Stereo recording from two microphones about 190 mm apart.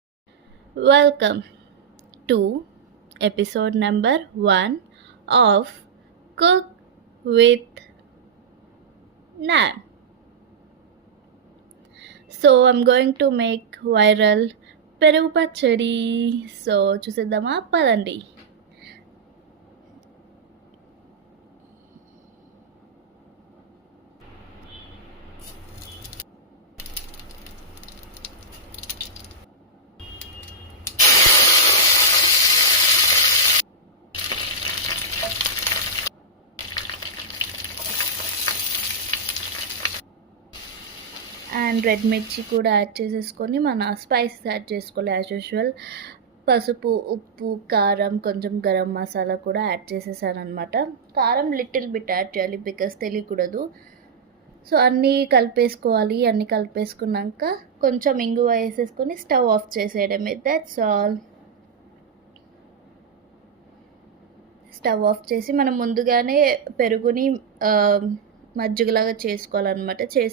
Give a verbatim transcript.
Welcome to episode number one of Cook with Nan. So I'm going to make viral పెరుగు పచ్చడి. So చూసేద్దామా, పదండి. And red మిర్చి కూడా యాడ్ చేసేసుకొని మన స్పైసెస్ యాడ్ చేసుకోవాలి యాజ్ యూజువల్. పసుపు, ఉప్పు, కారం, కొంచెం గరం మసాలా కూడా యాడ్ చేసేసాను అనమాట. కారం లిటిల్ బిట్ యాడ్ చేయాలి బికాస్ తెలియకూడదు. సో అన్నీ కలిపేసుకోవాలి. అన్నీ కలిపేసుకున్నాక కొంచెం ఇంగువ వేసేసుకొని stove off చేసేయడమే. That's all. Stove off చేసి మనం ముందుగానే పెరుగుని మజ్జిగలాగా చేసుకోవాలన్నమాట. చేసి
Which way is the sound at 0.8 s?
65° right (ahead or behind).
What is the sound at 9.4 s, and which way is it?
Speech, 70° right (ahead or behind).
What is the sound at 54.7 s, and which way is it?
A woman's voice, 55° right (ahead or behind).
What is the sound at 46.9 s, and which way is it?
A woman's voice, 55° right (ahead or behind).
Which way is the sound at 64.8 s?
50° right (ahead or behind).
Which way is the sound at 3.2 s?
70° right (ahead or behind).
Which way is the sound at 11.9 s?
65° right (ahead or behind).